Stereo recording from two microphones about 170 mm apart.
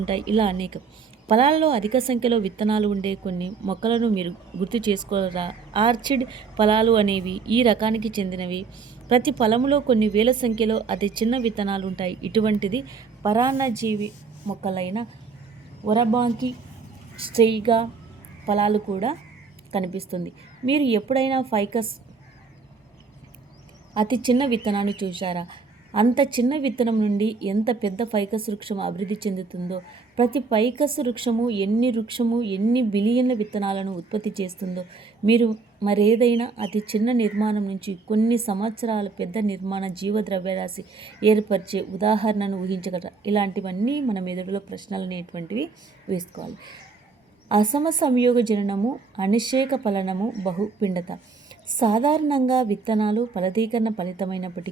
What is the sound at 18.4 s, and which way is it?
Speech, 35° right (ahead or behind).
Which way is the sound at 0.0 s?
30° right (ahead or behind).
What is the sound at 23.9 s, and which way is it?
A woman's voice, 30° right (ahead or behind).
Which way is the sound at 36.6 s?
35° right (ahead or behind).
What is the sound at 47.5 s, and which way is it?
A woman's voice, 25° right (ahead or behind).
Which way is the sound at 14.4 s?
35° right (ahead or behind).